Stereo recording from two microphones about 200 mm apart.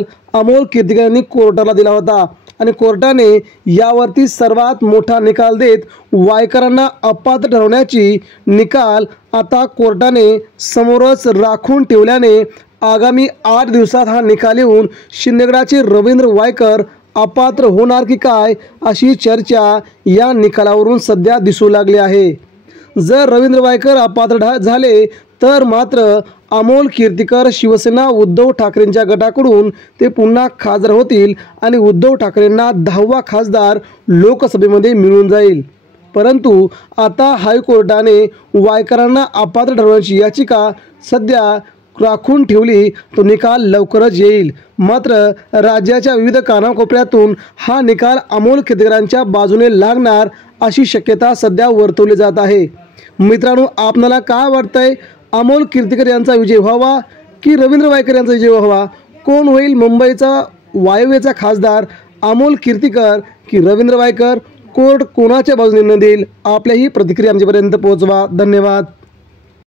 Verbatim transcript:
अमोल कीर्तिकर यांनी कोर्टाला दिला होता आणि कोर्टाने यावरती सर्वात मोठा निकाल देत वायकरांना अपात्र ठरवण्याची निकाल आता कोर्टाने समोरच राखून ठेवल्याने आगामी आठ दिवसात हा निकाल येऊन शिंदेगडाचे रवींद्र वायकर अपात्र होणार की काय अशी चर्चा या निकालावरून सध्या दिसू लागली आहे। जर रवींद्र वायकर अपात्र झाले तर मात्र अमोल कीर्तिकर शिवसेना उद्धव ठाकरेंच्या गटाकडून ते पुन्हा खासदार होतील आणि उद्धव ठाकरेंना दहावा खासदार लोकसभेमध्ये मिळून जाईल। परंतु आता हायकोर्टाने वायकरांना अपात्र ठरवण्याची याचिका सध्या राखून ठेवली, तो निकाल लवकरच येईल। मात्र राज्याच्या विविध कानाकोपऱ्यातून हा निकाल अमोल कीर्तिकरांच्या बाजूने लागणार अशी शक्यता सध्या वर्तवली जात आहे। मित्रांनो, आपल्याला काय वाटतंय, अमोल कीर्तिकर यांचा विजय व्हावा की रवींद्र वायकर यांचा विजय व्हावा? कोण होईल मुंबईचा वायव्यचा खासदार, अमोल कीर्तिकर की रवींद्र वायकर? कोर्ट कोणाच्या बाजूने निर्णय देईल? आपल्याही प्रतिक्रिया आमच्यापर्यंत पोहोचवा। धन्यवाद।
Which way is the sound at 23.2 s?
25° left (ahead or behind).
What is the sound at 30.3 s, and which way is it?
Speech, 20° left (ahead or behind).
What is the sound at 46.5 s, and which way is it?
Speech, 25° left (ahead or behind).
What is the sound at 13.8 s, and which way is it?
A man's voice, 60° left (ahead or behind).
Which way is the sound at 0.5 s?
25° left (ahead or behind).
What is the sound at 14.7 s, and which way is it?
Speech, 35° left (ahead or behind).